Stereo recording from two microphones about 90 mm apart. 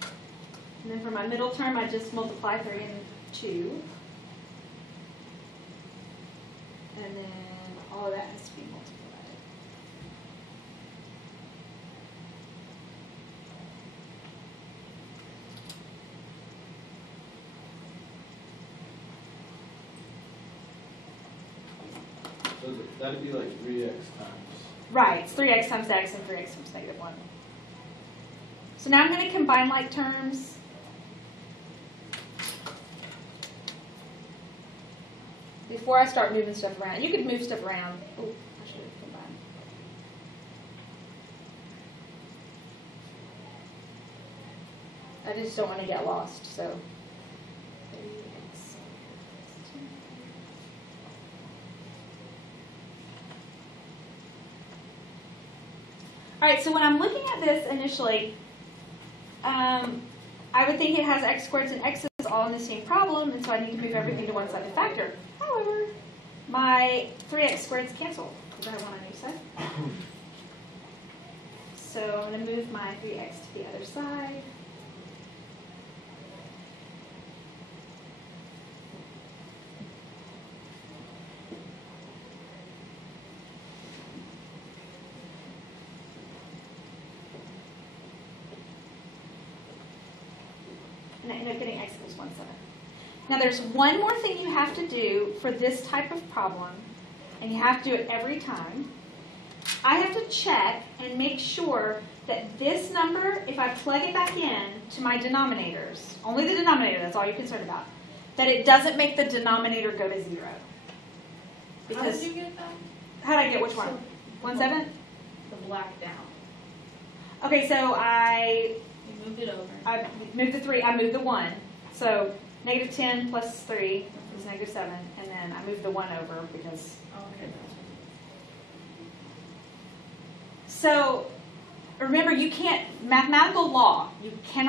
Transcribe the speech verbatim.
And then for my middle term, I just multiply three and two. And then all of that has to be multiplied. So that'd be like three x times. Right, it's three x times x and three x times negative one. So now I'm going to combine like terms. Before I start moving stuff around. You could move stuff around. Oh, I should have combined. I just don't want to get lost, so. All right, so when I'm looking at this initially, um, I would think it has x squareds and x's all in the same problem, and so I need to move everything to one side to factor. However, my three x squareds cancel because I want a new side. So I'm going to move my three x to the other side. And I end up getting x equals one seventh. Now there's one more thing you have to do for this type of problem, and you have to do it every time. I have to check and make sure that this number, if I plug it back in to my denominators, only the denominator, that's all you're concerned about, that it doesn't make the denominator go to zero. Because how did you get that? How did I get which one? one seventh? The black down. Okay, so I... You moved it over. I moved the three, I moved the one. So negative ten plus three is negative seven, and then I moved the one over because... Oh, okay. So remember, you can't, mathematical law, you cannot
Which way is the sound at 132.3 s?
35° left (ahead or behind).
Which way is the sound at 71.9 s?
45° left (ahead or behind).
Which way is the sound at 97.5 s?
45° left (ahead or behind).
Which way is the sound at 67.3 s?
45° left (ahead or behind).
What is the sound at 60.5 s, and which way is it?
A woman's voice, 45° left (ahead or behind).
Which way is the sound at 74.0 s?
35° left (ahead or behind).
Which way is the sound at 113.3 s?
40° left (ahead or behind).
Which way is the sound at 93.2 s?
45° left (ahead or behind).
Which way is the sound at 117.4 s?
40° left (ahead or behind).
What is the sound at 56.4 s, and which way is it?
A woman's voice, 45° left (ahead or behind).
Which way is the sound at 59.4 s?
40° left (ahead or behind).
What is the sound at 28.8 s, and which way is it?
A woman's voice, 45° left (ahead or behind).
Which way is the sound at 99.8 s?
45° left (ahead or behind).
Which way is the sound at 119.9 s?
40° left (ahead or behind).